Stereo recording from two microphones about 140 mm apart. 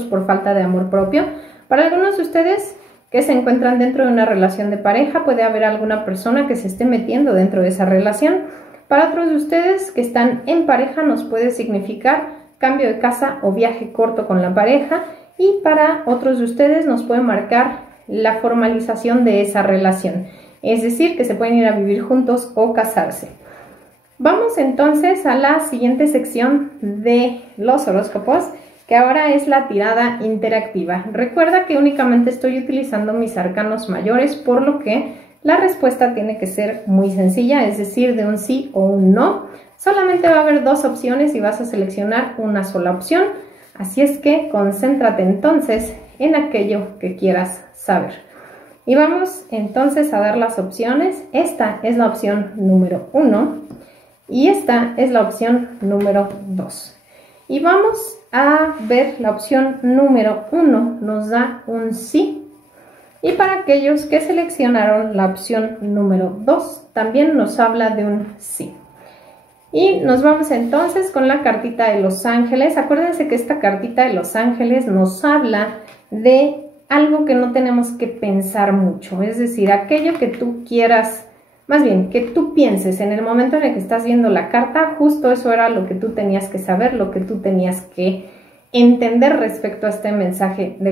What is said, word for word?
por falta de amor propio. Para algunos de ustedes que se encuentran dentro de una relación de pareja, puede haber alguna persona que se esté metiendo dentro de esa relación. Para otros de ustedes que están en pareja, nos puede significar cambio de casa o viaje corto con la pareja. Y para otros de ustedes nos puede marcar la formalización de esa relación. Es decir, que se pueden ir a vivir juntos o casarse. Vamos entonces a la siguiente sección de los horóscopos, que ahora es la tirada interactiva. Recuerda que únicamente estoy utilizando mis arcanos mayores, por lo que la respuesta tiene que ser muy sencilla, es decir, de un sí o un no. Solamente va a haber dos opciones y vas a seleccionar una sola opción. Así es que concéntrate entonces en aquello que quieras saber. Y vamos entonces a dar las opciones. Esta es la opción número uno y esta es la opción número dos. Y vamos a ver la opción número uno, nos da un sí. Y para aquellos que seleccionaron la opción número dos, también nos habla de un sí. Y nos vamos entonces con la cartita de los ángeles. Acuérdense que esta cartita de los ángeles nos habla de algo que no tenemos que pensar mucho. Es decir, aquello que tú quieras, más bien, que tú pienses en el momento en el que estás viendo la carta, justo eso era lo que tú tenías que saber, lo que tú tenías que entender respecto a este mensaje de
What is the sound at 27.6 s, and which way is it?
A woman's voice, 10° left (ahead or behind).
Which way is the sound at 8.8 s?
5° left (ahead or behind).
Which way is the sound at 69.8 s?
Centre (ahead or behind).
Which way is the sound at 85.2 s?
10° left (ahead or behind).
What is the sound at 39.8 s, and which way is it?
A woman's voice, centre (ahead or behind).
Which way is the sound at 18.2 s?
5° left (ahead or behind).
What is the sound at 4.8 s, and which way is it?
A woman's voice, 5° left (ahead or behind).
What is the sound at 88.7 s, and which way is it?
Speech, centre (ahead or behind).